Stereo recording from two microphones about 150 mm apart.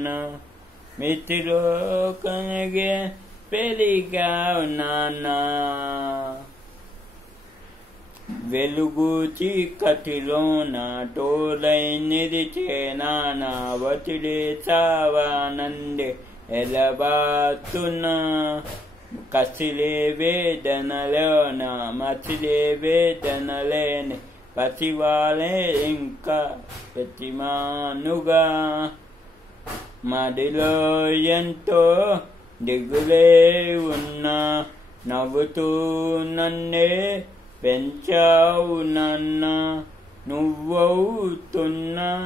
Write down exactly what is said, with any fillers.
Mitilokangge peligau nana Veluguchi katilona tolai niriche nana Vatile savanande elabatuna Kasile vedana leona Matile vedana lene Pativale inka petimanuga Madilo yanto digule unna Navutu nanne penchau nanna Nuvau tunna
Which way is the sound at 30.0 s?
15° right (ahead or behind).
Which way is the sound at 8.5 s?
15° right (ahead or behind).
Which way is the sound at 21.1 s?
15° right (ahead or behind).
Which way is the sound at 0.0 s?
15° right (ahead or behind).